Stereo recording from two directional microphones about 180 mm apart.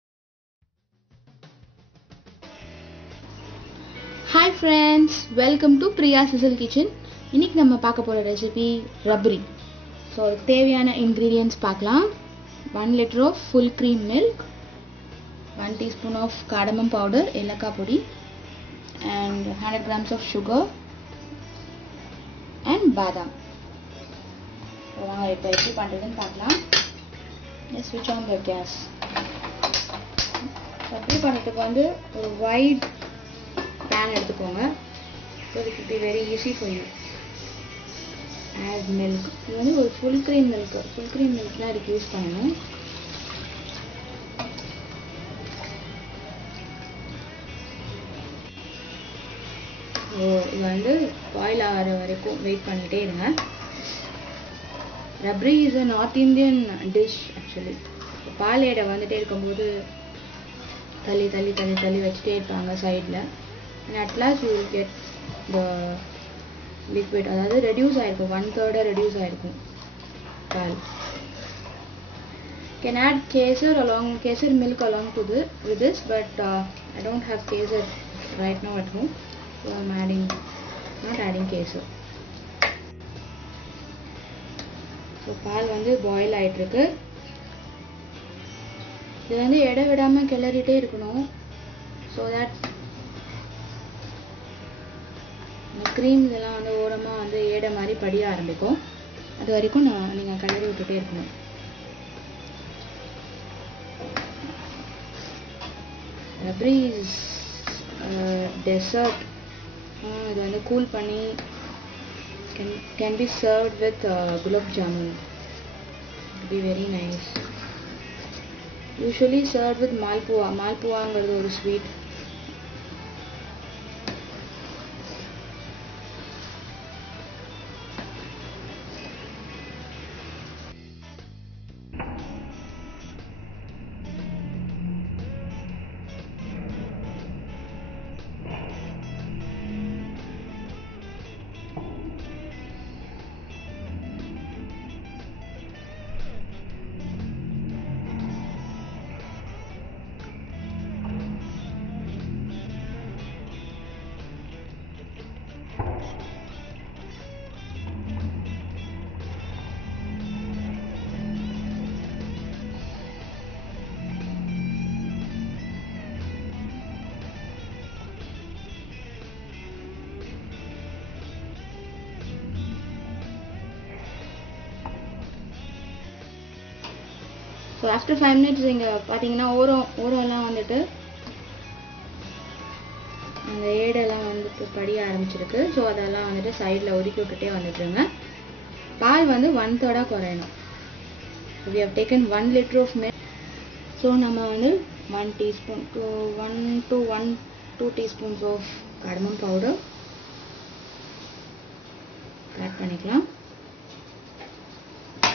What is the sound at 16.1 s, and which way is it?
A woman's voice, 35° right (ahead or behind).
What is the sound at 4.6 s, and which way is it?
A woman's voice, 25° right (ahead or behind).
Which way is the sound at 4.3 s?
25° right (ahead or behind).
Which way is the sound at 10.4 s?
40° right (ahead or behind).